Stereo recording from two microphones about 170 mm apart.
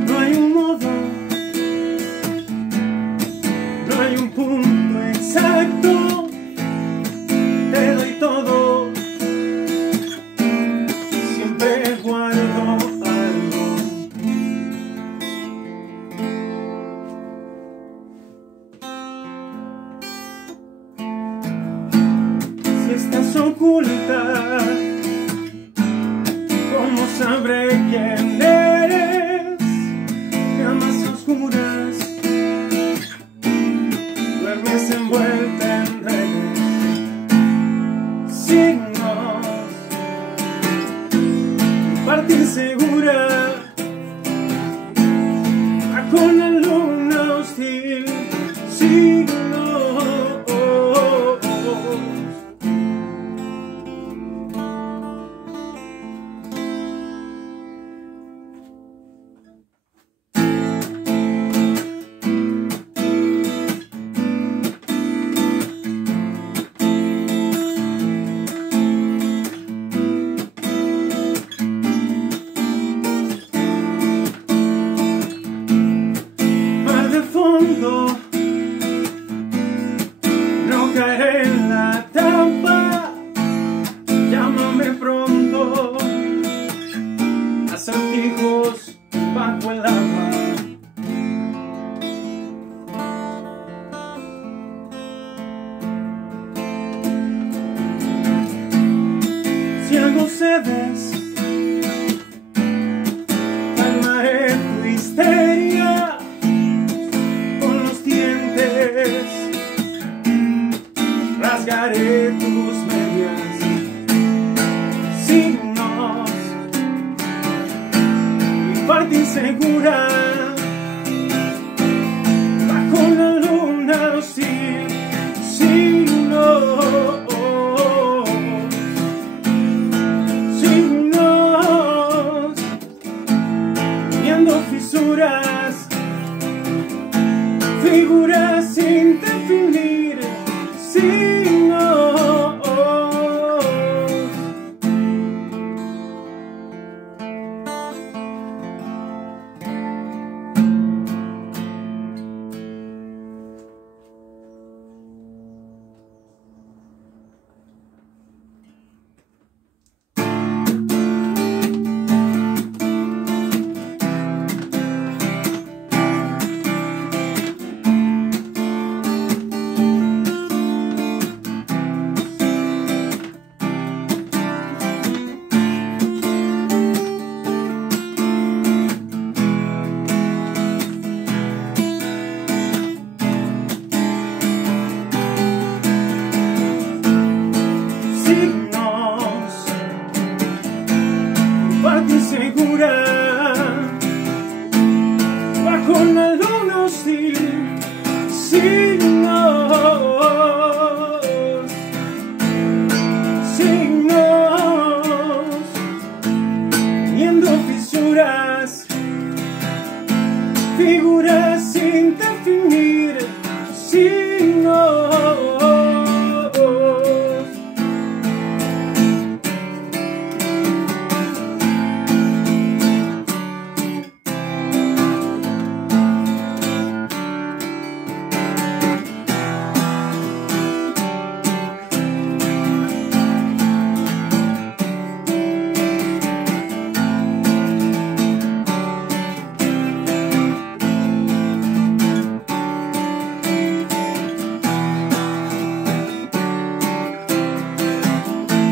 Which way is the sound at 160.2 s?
15° right (ahead or behind).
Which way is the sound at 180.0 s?
10° right (ahead or behind).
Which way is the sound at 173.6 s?
5° right (ahead or behind).